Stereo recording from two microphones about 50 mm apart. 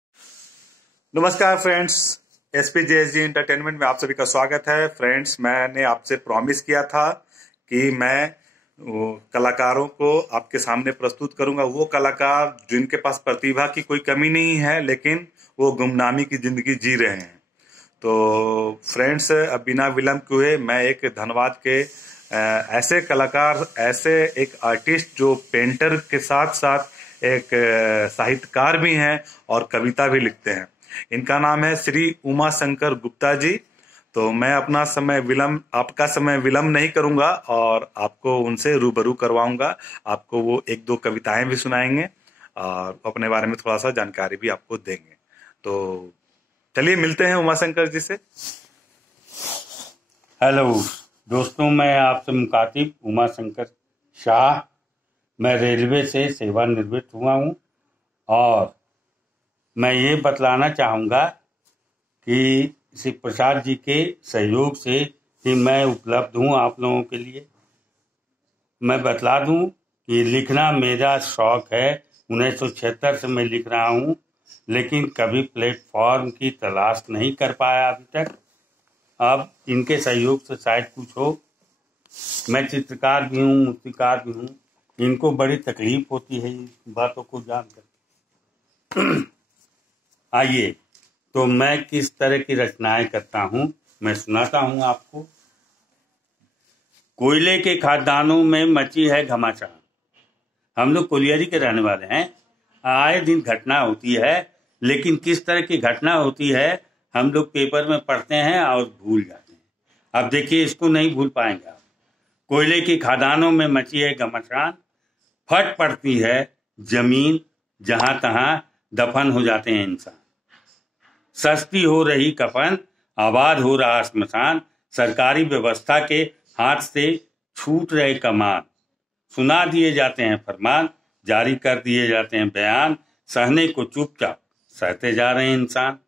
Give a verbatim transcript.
नमस्कार friends, SP JSG entertainment में आप सभी का स्वागत है। फ्रेंड्स, मैंने आपसे प्रॉमिस किया था कि मैं कलाकारों को आपके सामने प्रस्तुत करूंगा। वो कलाकार जिनके पास प्रतिभा की कोई कमी नहीं है, लेकिन वो गुमनामी की जिंदगी जी रहे हैं। तो फ्रेंड्स, अब बिना विलंब हुए मैं एक धनबाद के ऐसे कलाकार, ऐसे एक आर्टिस्ट जो पेंटर के साथ साथ एक साहित्यकार भी हैं और कविता भी लिखते हैं, इनका नाम है श्री उमा शंकर गुप्ता जी। तो मैं अपना समय विलंब आपका समय विलंब नहीं करूंगा और आपको उनसे रूबरू करवाऊंगा। आपको वो एक दो कविताएं भी सुनाएंगे और अपने बारे में थोड़ा सा जानकारी भी आपको देंगे। तो चलिए मिलते हैं उमा शंकर जी से। हेलो दोस्तों, मैं आपसे मुखातिब उमा शंकर शाह। मैं रेलवे से सेवानिवृत्त हुआ हूँ और मैं ये बतलाना चाहूँगा कि श्री प्रसाद जी के सहयोग से ही मैं उपलब्ध हूँ आप लोगों के लिए। मैं बतला दूँ कि लिखना मेरा शौक है। उन्नीस सौ छिहत्तर से मैं लिख रहा हूँ, लेकिन कभी प्लेटफॉर्म की तलाश नहीं कर पाया अभी तक। अब इनके सहयोग से शायद कुछ हो। मैं चित्रकार भी हूँ, मूर्तिकार भी हूँ। इनको बड़ी तकलीफ होती है इस बातों को जानकर। आइए, तो मैं किस तरह की रचनाएं करता हूँ मैं सुनाता हूँ आपको। कोयले के खादानों में मची है घमासान। हम लोग कोलियरी के रहने वाले हैं। आए दिन घटना होती है, लेकिन किस तरह की घटना होती है हम लोग पेपर में पढ़ते हैं और भूल जाते हैं। अब देखिए, इसको नहीं भूल पाएंगे आप। कोयले की खादानों में मची है घमासान, फट पड़ती है जमीन, जहां तहां दफन हो जाते हैं इंसान। सस्ती हो रही कफन, आबाद हो रहा श्मशान, सरकारी व्यवस्था के हाथ से छूट रहे कमान। सुना दिए जाते हैं फरमान, जारी कर दिए जाते हैं बयान, सहने को चुपचाप सहते जा रहे हैं इंसान।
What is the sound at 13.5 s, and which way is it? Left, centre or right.
Speech, right.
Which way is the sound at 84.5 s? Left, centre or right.
Right.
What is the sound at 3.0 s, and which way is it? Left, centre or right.
Speech, right.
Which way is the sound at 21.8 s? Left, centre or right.
Right.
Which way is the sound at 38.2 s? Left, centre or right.
Right.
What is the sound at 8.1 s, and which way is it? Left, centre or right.
Speech, right.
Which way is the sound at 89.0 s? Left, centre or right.
Right.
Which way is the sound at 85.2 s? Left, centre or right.
Right.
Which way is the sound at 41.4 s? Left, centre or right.
Right.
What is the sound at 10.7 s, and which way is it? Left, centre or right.
Speech, right.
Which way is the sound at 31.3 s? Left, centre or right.
Right.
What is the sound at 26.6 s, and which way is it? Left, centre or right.
Speech, centre.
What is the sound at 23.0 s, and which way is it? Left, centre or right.
A man's voice, right.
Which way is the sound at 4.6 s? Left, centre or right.
Right.